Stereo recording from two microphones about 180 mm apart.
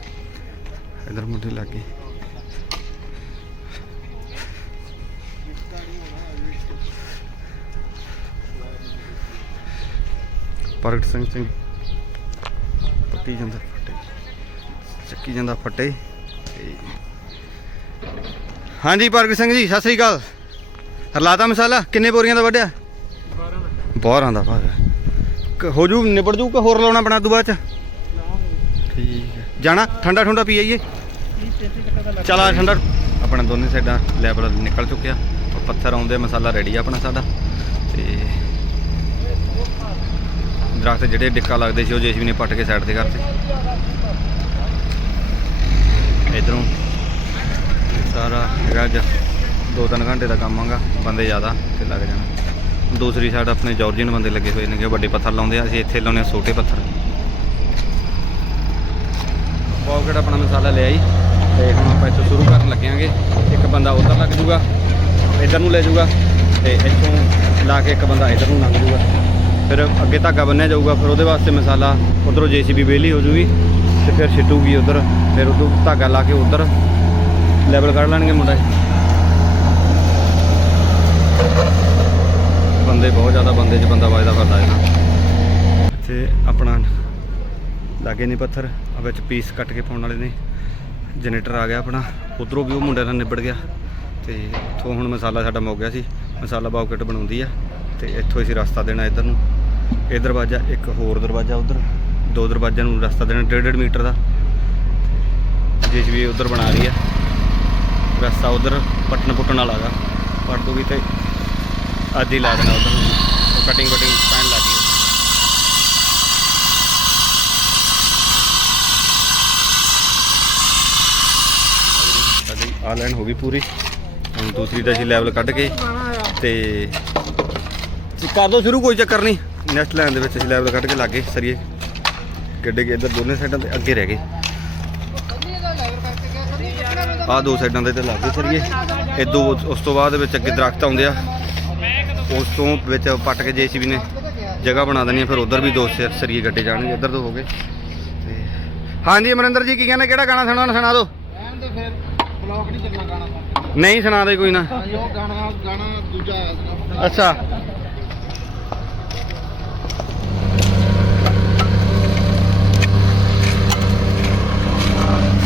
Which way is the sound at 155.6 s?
75° right (ahead or behind).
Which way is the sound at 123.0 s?
20° right (ahead or behind).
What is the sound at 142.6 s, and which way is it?
A man's voice, 15° right (ahead or behind).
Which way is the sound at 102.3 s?
5° left (ahead or behind).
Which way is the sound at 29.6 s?
5° right (ahead or behind).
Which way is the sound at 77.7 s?
10° left (ahead or behind).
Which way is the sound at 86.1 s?
Centre (ahead or behind).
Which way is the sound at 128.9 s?
10° left (ahead or behind).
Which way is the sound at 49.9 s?
10° right (ahead or behind).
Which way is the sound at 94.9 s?
5° right (ahead or behind).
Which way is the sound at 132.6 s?
10° left (ahead or behind).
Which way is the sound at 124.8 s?
5° left (ahead or behind).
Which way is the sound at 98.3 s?
Centre (ahead or behind).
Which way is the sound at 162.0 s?
25° right (ahead or behind).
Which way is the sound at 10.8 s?
10° right (ahead or behind).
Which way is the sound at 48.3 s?
5° left (ahead or behind).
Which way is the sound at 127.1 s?
25° left (ahead or behind).